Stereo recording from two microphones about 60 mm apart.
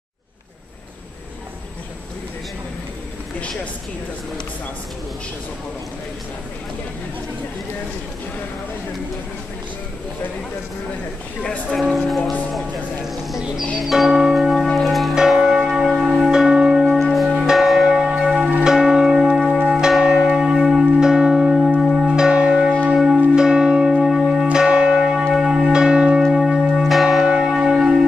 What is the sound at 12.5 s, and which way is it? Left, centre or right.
Speech, centre.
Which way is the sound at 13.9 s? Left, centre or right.
Centre.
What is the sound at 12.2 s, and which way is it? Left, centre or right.
Speech, left.